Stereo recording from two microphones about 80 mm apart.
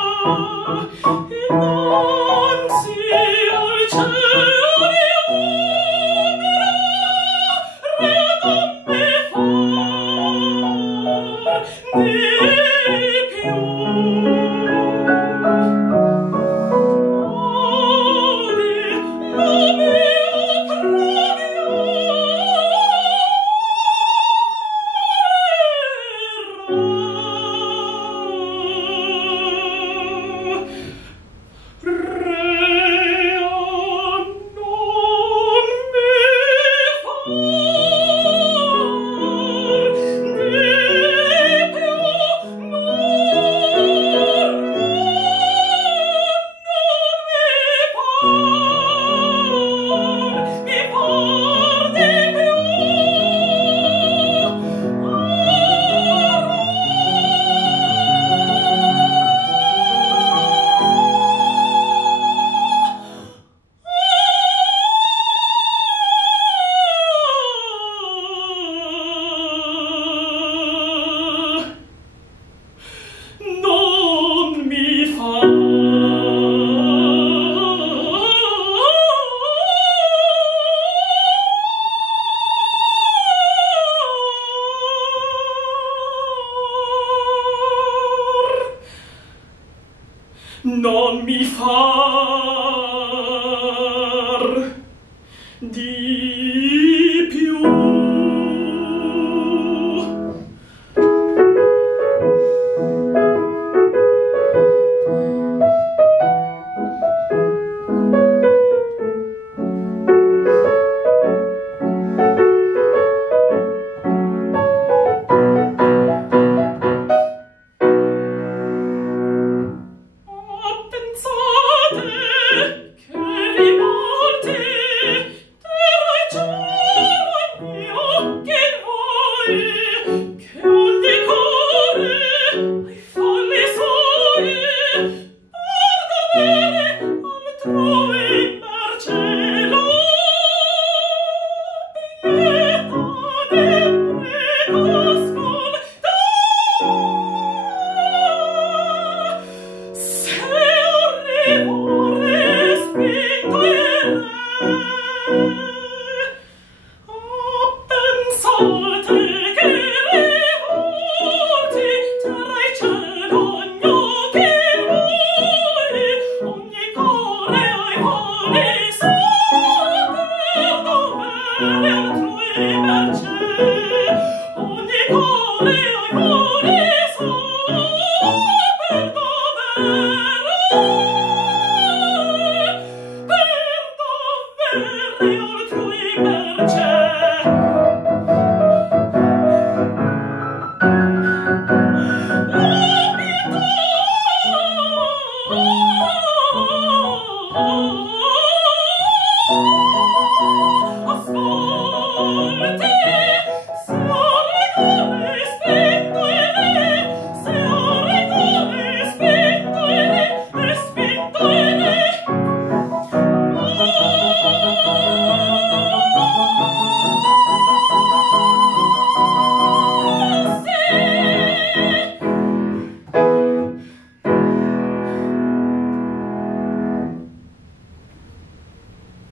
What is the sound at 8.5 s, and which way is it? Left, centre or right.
Opera, centre.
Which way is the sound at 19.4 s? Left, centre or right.
Centre.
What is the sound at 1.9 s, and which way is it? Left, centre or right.
Music, centre.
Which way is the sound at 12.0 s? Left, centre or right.
Centre.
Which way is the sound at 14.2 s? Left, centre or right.
Centre.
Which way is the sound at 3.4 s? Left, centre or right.
Right.